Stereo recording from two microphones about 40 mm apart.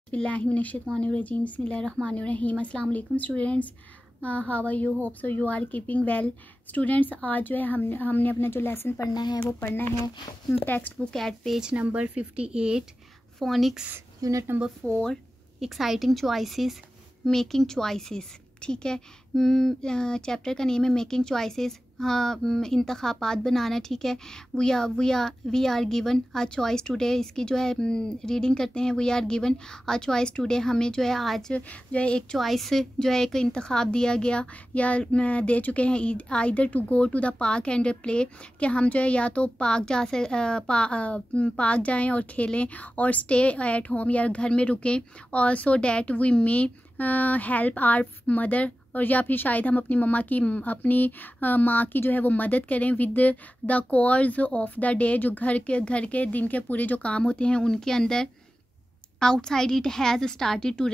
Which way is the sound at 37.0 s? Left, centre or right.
Left.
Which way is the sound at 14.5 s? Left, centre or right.
Right.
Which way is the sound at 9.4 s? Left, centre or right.
Left.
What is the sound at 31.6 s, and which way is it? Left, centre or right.
Speech, left.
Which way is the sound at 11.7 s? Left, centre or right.
Right.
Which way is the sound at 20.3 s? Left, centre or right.
Centre.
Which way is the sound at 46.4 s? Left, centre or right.
Left.